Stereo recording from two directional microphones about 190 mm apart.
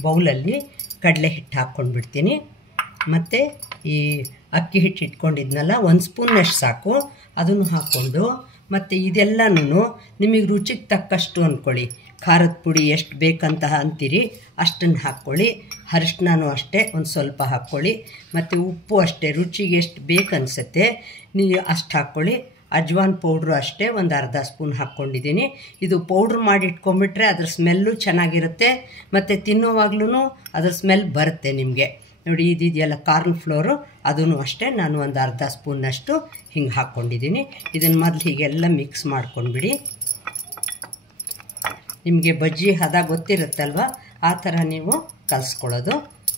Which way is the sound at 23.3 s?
60° left (ahead or behind).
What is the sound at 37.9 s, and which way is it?
Speech, 60° left (ahead or behind).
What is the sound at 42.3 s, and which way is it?
Speech, 50° left (ahead or behind).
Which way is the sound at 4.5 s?
75° left (ahead or behind).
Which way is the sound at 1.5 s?
60° left (ahead or behind).